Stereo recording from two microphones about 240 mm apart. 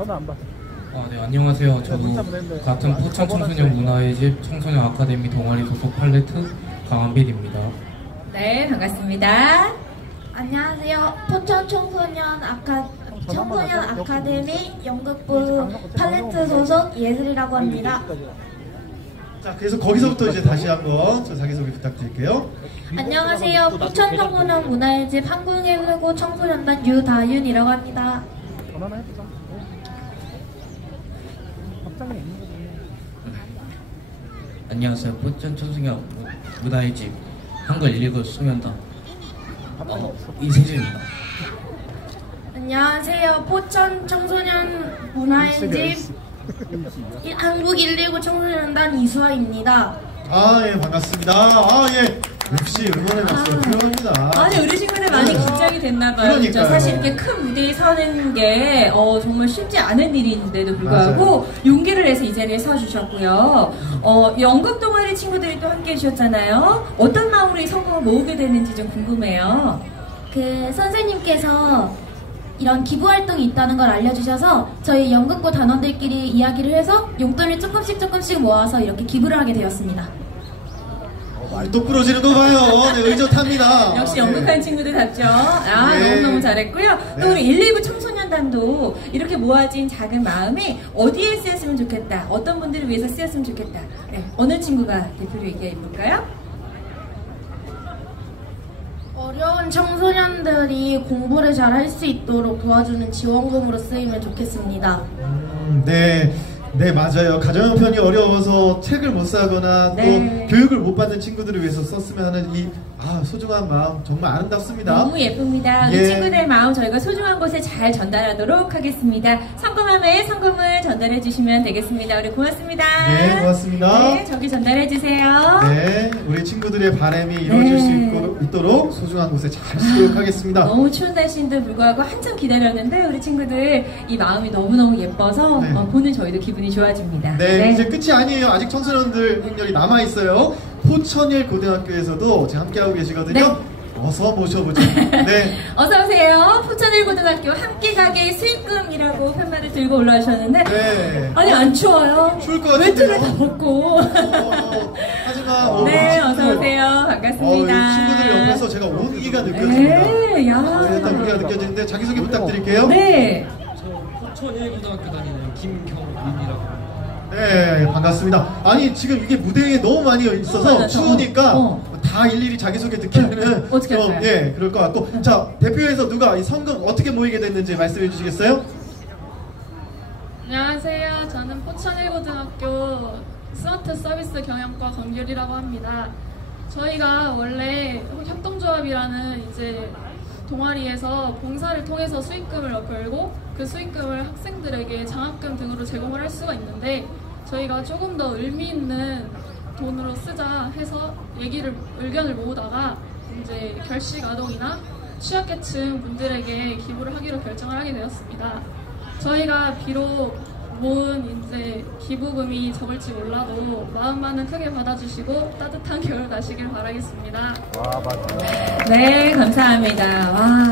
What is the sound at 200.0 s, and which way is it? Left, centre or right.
A woman's voice, right.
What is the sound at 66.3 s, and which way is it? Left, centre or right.
A man's voice, right.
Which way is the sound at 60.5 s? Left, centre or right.
Right.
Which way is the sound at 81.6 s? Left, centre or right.
Right.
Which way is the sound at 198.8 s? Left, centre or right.
Right.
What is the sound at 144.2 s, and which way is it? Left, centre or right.
Speech, right.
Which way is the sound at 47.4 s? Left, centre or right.
Right.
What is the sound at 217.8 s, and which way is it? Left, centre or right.
Speech, left.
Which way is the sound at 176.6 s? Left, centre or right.
Right.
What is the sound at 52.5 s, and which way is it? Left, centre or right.
Speech, left.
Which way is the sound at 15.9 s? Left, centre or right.
Right.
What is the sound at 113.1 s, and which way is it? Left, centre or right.
A man's voice, right.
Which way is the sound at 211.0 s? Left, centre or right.
Right.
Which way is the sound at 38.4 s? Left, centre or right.
Right.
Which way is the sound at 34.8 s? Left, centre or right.
Right.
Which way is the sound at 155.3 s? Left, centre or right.
Right.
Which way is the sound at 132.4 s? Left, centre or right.
Right.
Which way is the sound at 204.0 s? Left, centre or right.
Right.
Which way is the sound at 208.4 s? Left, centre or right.
Right.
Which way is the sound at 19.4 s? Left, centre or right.
Right.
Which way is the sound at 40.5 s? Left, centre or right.
Right.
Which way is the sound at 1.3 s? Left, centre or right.
Right.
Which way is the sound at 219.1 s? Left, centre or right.
Right.